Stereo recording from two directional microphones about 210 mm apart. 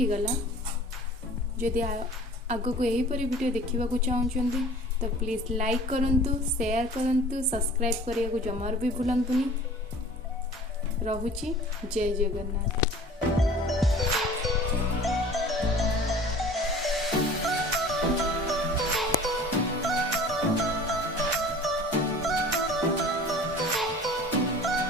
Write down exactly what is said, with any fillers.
गला। जदि आगो को यही परी वीडियो देखा चाहूँगी तो प्लीज़ लाइक करंतु, शेयर करंतु, सब्सक्राइब करने को जमार भी भूलंतुनी। रहुची जय जगन्नाथ।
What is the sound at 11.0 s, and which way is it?
Speech, 35° right (ahead or behind).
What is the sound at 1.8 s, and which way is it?
Speech, 40° right (ahead or behind).